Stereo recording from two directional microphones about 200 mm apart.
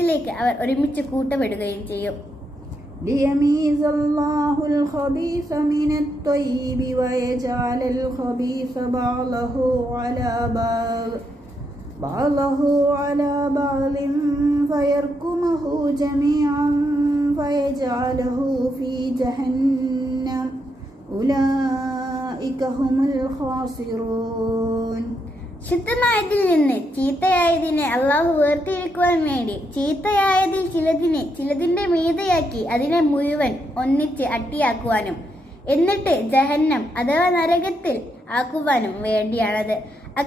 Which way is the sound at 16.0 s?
20° right (ahead or behind).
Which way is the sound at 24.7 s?
20° right (ahead or behind).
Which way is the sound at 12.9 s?
15° right (ahead or behind).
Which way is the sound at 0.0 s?
5° left (ahead or behind).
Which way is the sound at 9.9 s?
20° right (ahead or behind).